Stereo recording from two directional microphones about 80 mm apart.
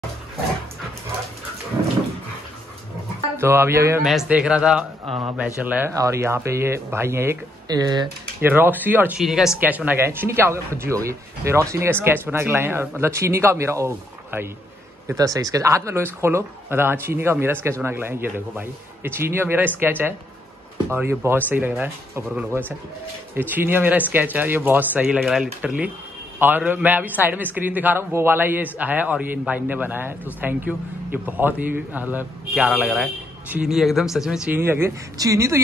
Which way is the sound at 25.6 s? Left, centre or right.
Centre.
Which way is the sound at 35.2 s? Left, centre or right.
Right.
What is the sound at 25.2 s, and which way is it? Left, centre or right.
Speech, centre.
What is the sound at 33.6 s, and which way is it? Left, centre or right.
Speech, centre.